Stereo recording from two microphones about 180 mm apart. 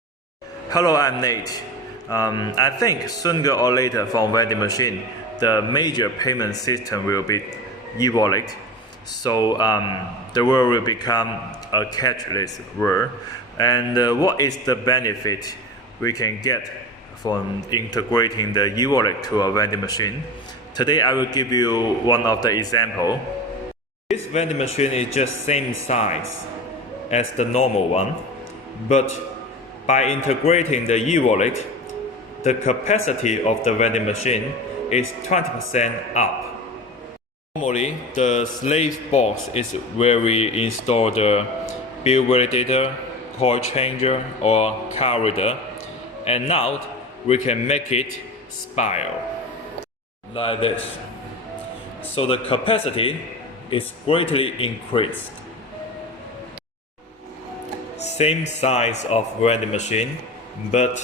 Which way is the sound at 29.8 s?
40° left (ahead or behind).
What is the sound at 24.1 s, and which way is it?
Speech, 35° left (ahead or behind).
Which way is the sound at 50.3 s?
30° left (ahead or behind).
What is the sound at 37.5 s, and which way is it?
Speech, 40° left (ahead or behind).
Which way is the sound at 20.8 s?
25° left (ahead or behind).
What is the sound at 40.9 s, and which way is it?
Speech, 35° left (ahead or behind).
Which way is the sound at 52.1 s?
30° left (ahead or behind).